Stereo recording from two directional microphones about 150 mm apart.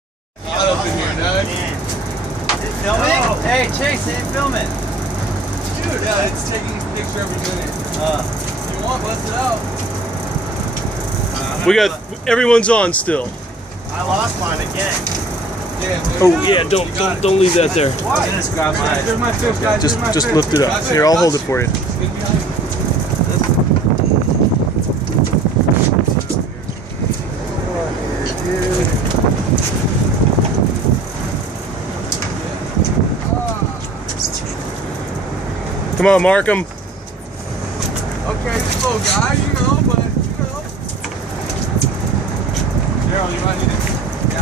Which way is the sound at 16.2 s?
30° left (ahead or behind).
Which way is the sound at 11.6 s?
5° left (ahead or behind).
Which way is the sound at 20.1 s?
25° left (ahead or behind).